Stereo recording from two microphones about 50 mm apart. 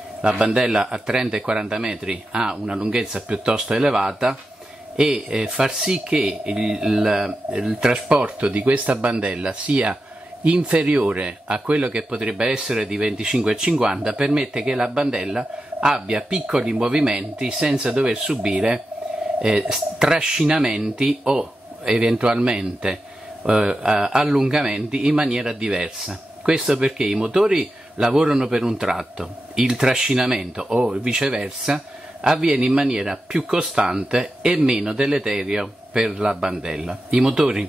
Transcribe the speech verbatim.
La bandella a trenta e quaranta metri ha una lunghezza piuttosto elevata e eh, far sì che il, il, il trasporto di questa bandella sia inferiore a quello che potrebbe essere di venticinque e cinquanta permette che la bandella abbia piccoli movimenti senza dover subire eh, trascinamenti o eventualmente eh, allungamenti in maniera diversa. Questo perché i motori lavorano per un tratto, il trascinamento o viceversa avviene in maniera più costante e meno deleterio per la bandella. I motori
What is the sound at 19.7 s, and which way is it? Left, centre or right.
Speech, centre.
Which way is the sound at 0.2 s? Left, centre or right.
Centre.